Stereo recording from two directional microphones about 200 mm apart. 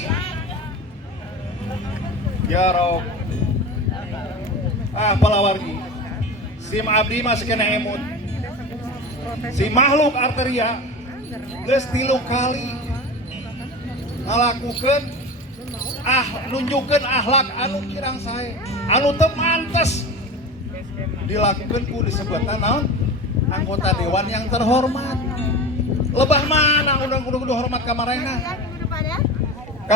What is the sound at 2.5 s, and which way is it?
A man's voice, 35° left (ahead or behind).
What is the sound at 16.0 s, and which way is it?
Speech, 35° left (ahead or behind).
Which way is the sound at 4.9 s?
35° left (ahead or behind).